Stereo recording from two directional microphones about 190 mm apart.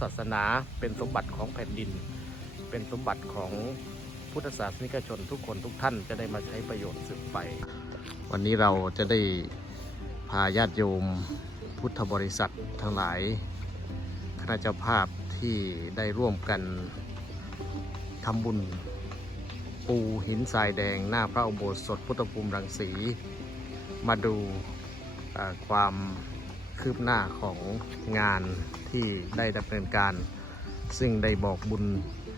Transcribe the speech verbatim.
ศาสนาเป็นสมบัติของแผ่นดินเป็นสมบัติของพุทธศาสนิกชนทุกคนทุกท่านจะได้มาใช้ประโยชน์สืบไปวันนี้เราจะได้พาญาติโยมพุทธบริษัททั้งหลายคณะเจ้าภาพที่ได้ร่วมกันทำบุญปูหินทรายแดงหน้าพระอุโบสถพุทธภูมิรังสีมาดูความคืบหน้าของงานที่ได้ดำเนินการซึ่งได้บอกบุญ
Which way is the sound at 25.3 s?
15° left (ahead or behind).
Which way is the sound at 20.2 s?
20° left (ahead or behind).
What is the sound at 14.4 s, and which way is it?
Speech, 15° left (ahead or behind).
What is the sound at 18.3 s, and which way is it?
Speech, 15° left (ahead or behind).